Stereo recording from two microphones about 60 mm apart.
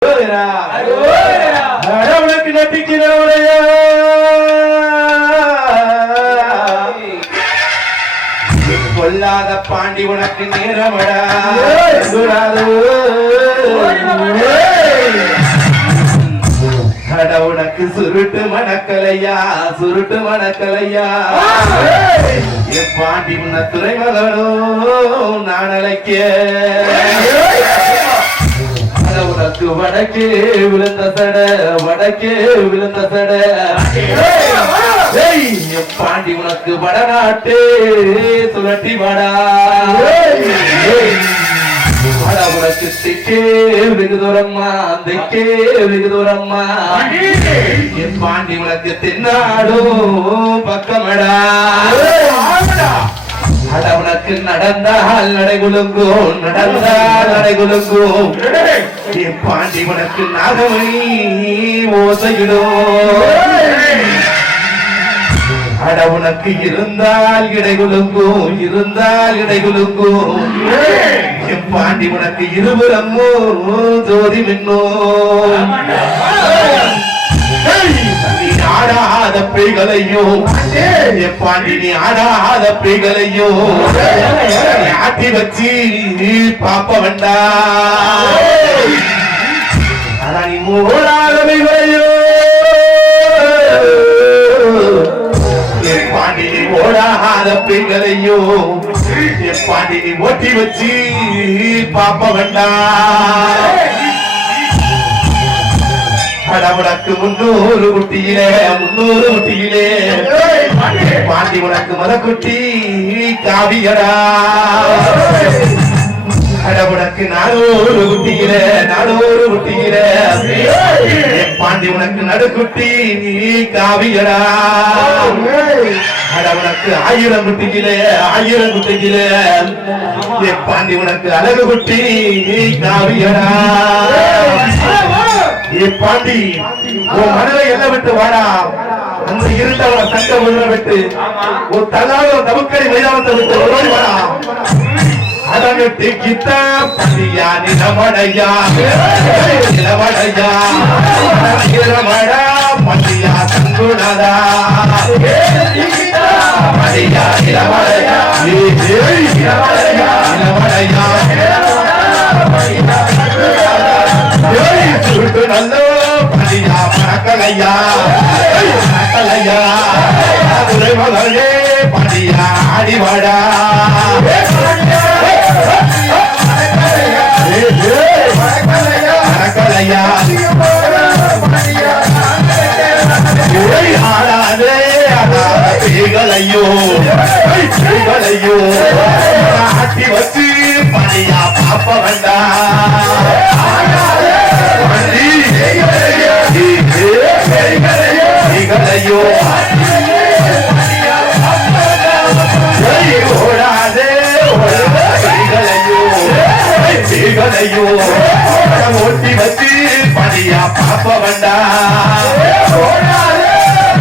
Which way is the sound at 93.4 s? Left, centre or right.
Centre.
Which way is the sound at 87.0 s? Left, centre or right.
Centre.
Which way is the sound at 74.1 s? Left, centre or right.
Centre.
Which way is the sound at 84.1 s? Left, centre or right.
Centre.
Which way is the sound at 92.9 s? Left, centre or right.
Right.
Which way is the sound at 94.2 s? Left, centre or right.
Centre.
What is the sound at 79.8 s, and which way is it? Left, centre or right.
A man's voice, centre.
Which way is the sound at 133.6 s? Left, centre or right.
Centre.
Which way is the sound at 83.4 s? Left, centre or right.
Centre.